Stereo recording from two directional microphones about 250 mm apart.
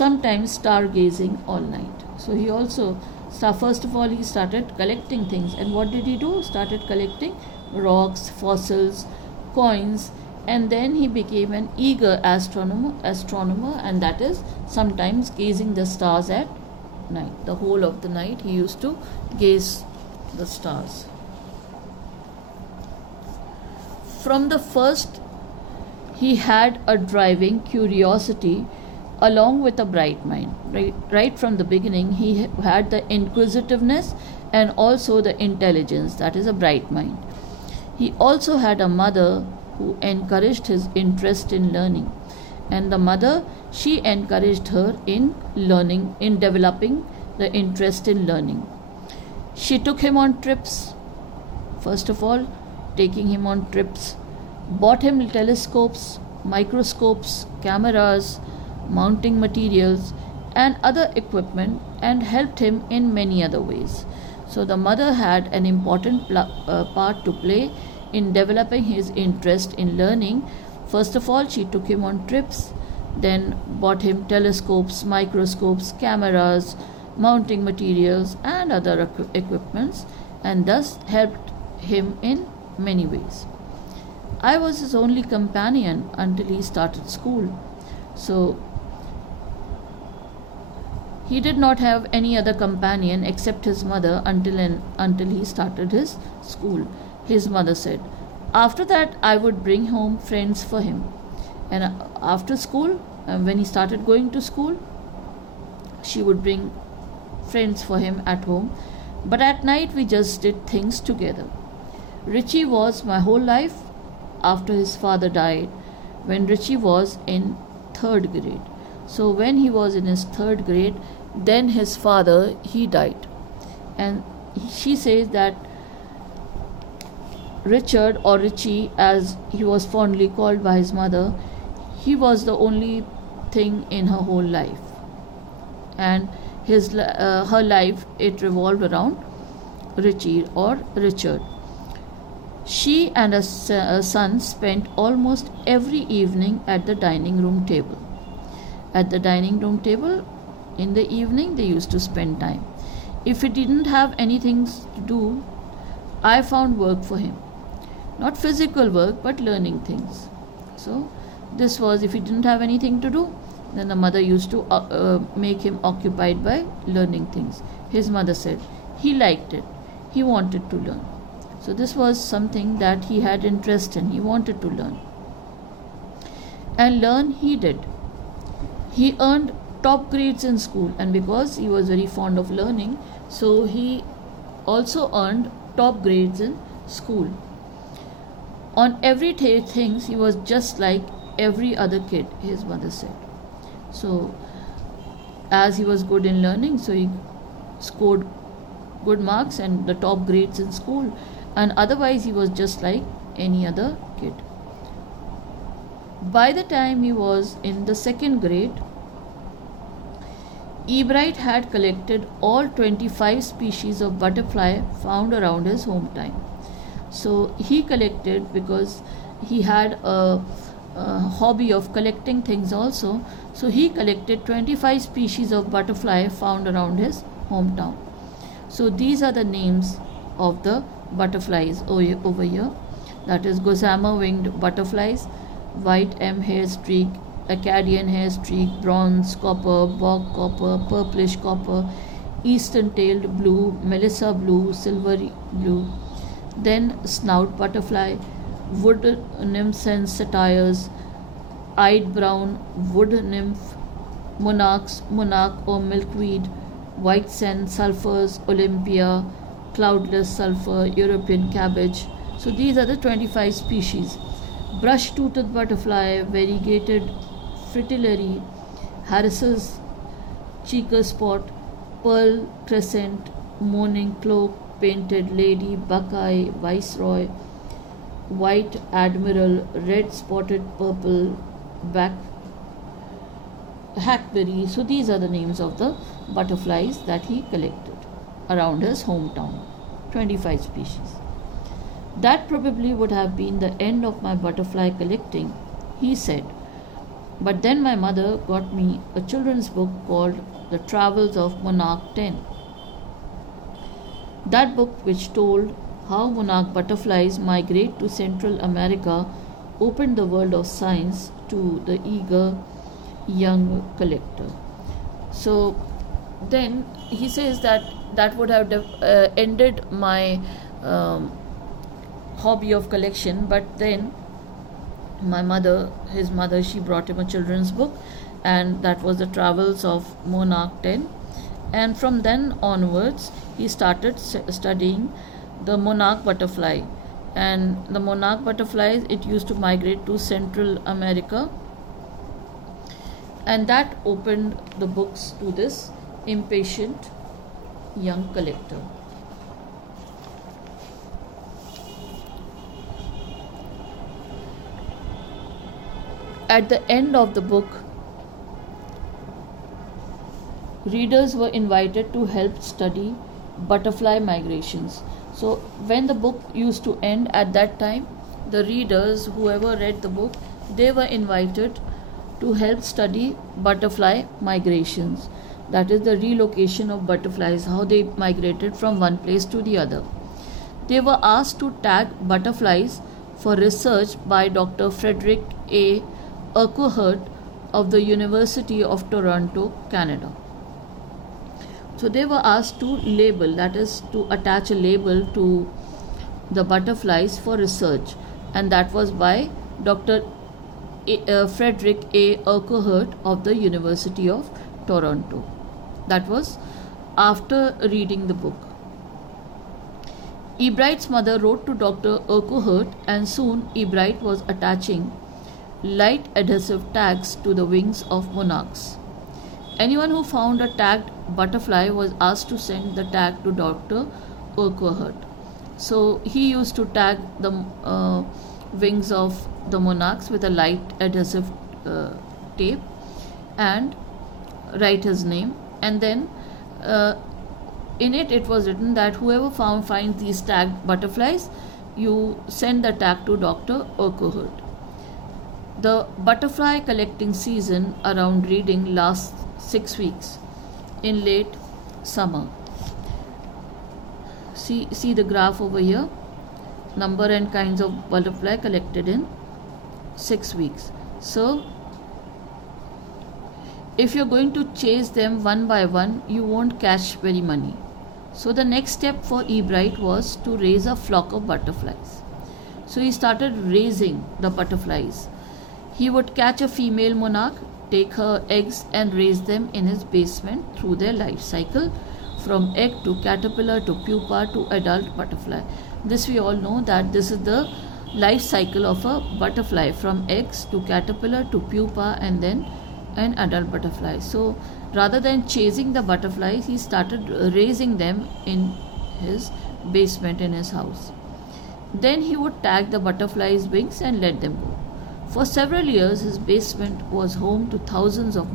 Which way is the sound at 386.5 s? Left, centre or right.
Right.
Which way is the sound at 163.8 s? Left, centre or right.
Right.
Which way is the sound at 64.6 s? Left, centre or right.
Right.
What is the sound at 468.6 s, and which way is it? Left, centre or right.
A woman's voice, right.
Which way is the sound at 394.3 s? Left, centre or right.
Right.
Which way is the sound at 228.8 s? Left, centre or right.
Right.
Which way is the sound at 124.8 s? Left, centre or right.
Right.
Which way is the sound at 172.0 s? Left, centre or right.
Right.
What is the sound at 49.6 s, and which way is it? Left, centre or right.
Speech, right.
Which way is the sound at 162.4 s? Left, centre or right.
Right.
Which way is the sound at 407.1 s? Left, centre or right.
Right.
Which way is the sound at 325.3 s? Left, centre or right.
Right.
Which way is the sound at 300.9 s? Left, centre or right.
Right.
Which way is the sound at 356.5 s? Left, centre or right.
Right.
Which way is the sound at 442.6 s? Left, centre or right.
Right.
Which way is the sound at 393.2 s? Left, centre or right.
Right.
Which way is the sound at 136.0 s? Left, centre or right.
Right.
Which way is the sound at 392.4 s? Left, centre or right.
Right.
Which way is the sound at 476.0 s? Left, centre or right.
Right.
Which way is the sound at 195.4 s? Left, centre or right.
Right.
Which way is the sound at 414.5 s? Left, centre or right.
Right.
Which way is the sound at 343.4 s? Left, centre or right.
Right.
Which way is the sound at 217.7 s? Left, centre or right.
Right.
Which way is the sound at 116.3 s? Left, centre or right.
Right.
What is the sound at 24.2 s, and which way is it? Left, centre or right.
A woman's voice, right.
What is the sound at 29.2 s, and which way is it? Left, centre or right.
A woman's voice, right.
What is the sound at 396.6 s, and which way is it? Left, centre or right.
Speech, right.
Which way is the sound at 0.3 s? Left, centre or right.
Right.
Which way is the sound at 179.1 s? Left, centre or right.
Right.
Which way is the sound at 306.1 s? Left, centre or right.
Right.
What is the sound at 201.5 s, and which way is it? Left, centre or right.
A woman's voice, right.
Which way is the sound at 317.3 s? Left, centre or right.
Right.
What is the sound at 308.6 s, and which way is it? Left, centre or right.
A woman's voice, right.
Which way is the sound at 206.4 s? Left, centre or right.
Right.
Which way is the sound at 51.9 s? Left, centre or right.
Right.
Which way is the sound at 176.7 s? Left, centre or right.
Right.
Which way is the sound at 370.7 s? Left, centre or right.
Right.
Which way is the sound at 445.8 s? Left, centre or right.
Right.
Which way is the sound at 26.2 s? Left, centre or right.
Right.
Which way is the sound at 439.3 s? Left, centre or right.
Right.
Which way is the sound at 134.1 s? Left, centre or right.
Right.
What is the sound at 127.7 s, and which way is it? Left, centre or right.
A woman's voice, right.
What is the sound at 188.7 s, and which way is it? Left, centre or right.
A woman's voice, right.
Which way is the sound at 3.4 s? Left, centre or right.
Right.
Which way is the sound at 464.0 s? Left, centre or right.
Right.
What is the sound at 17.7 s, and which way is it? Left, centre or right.
A woman's voice, right.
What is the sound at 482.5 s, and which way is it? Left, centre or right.
Speech, right.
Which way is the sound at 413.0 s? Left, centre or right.
Right.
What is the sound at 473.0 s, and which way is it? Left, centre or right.
A woman's voice, right.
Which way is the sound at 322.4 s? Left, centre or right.
Right.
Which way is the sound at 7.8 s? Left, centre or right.
Right.